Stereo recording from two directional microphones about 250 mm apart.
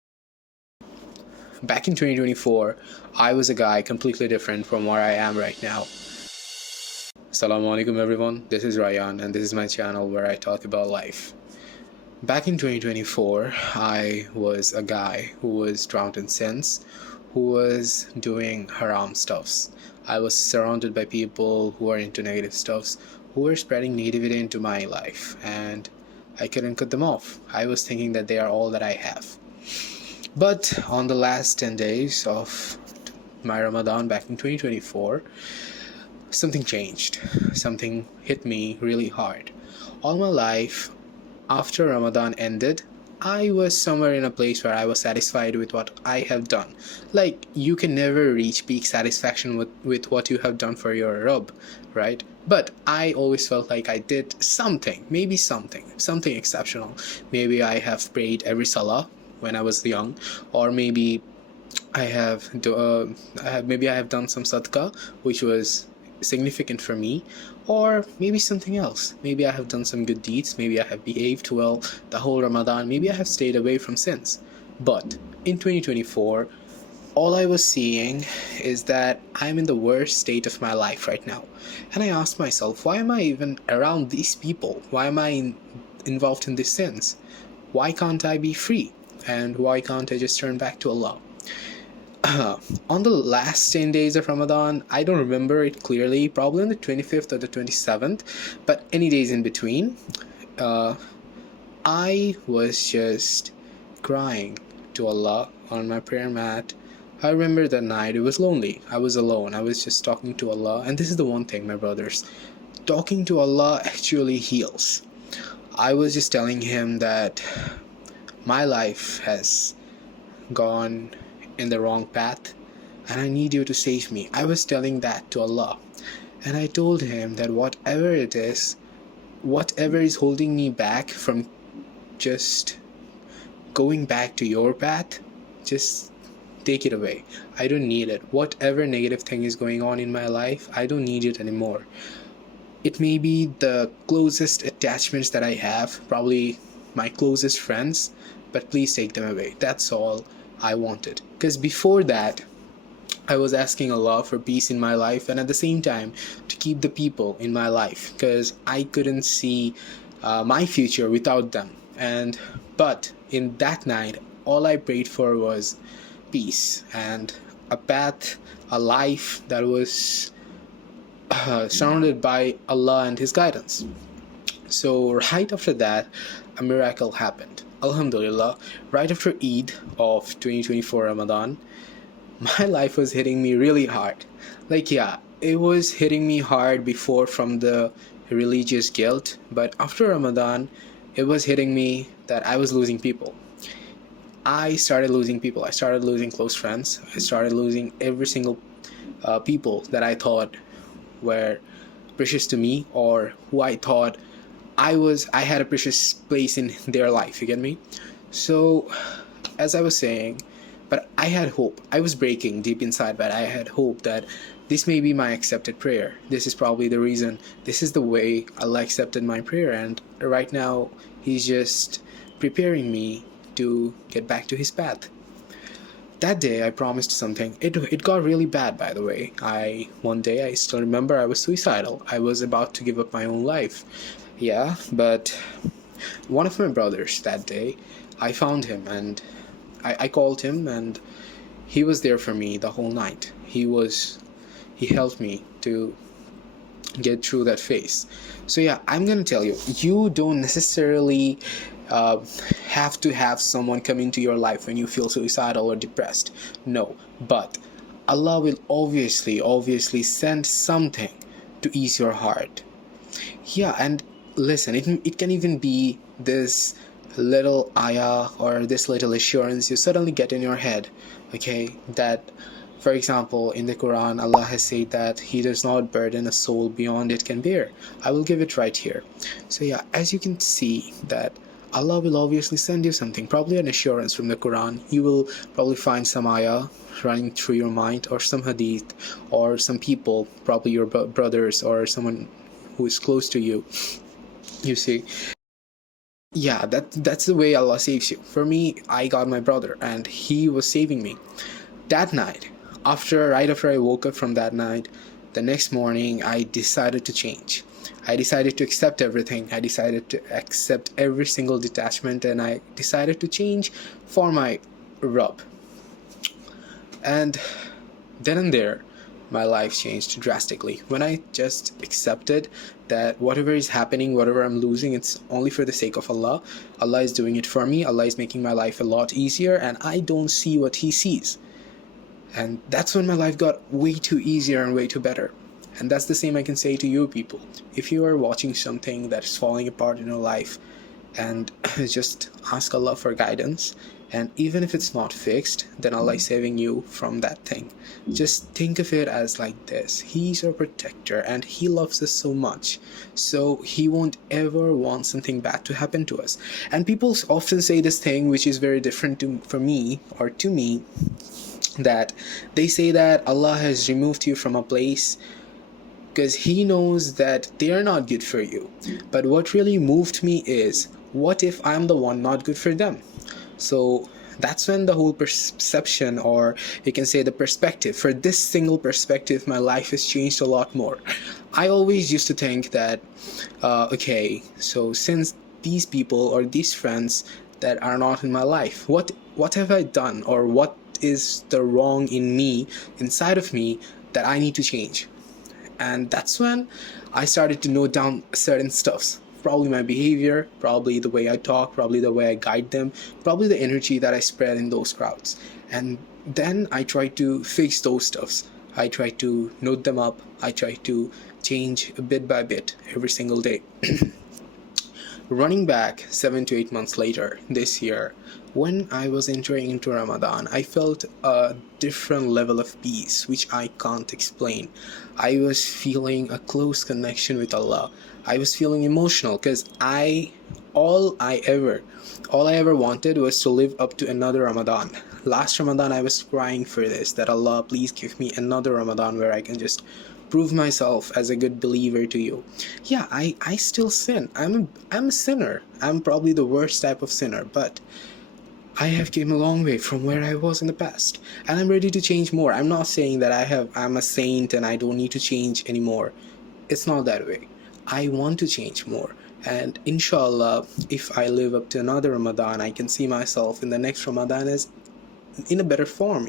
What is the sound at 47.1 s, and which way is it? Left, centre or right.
Speech, left.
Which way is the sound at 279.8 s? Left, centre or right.
Left.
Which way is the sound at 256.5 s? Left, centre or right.
Left.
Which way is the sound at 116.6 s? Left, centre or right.
Left.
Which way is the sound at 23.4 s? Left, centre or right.
Left.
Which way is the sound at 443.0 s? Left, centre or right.
Left.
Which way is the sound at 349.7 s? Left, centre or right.
Left.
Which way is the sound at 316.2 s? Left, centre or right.
Left.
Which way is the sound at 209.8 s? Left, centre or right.
Left.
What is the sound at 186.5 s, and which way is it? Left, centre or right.
Speech, left.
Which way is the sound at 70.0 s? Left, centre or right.
Left.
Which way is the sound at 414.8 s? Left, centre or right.
Left.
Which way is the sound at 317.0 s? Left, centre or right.
Left.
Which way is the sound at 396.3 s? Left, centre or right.
Left.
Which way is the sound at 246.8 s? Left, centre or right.
Left.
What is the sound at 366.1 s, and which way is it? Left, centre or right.
Speech, left.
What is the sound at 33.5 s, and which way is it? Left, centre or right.
Speech, left.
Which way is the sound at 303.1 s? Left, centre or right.
Left.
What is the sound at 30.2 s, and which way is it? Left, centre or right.
Speech, left.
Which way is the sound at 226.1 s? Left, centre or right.
Left.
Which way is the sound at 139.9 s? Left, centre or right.
Left.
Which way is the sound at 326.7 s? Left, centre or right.
Left.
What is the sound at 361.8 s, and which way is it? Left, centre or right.
Speech, left.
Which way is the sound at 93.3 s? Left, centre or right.
Left.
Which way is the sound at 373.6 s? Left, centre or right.
Left.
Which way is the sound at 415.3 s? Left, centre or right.
Left.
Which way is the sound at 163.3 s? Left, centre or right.
Left.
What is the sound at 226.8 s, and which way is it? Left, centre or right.
Speech, left.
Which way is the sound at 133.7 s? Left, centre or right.
Left.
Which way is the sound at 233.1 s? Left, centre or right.
Left.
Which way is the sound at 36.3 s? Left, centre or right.
Left.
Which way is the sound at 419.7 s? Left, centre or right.
Left.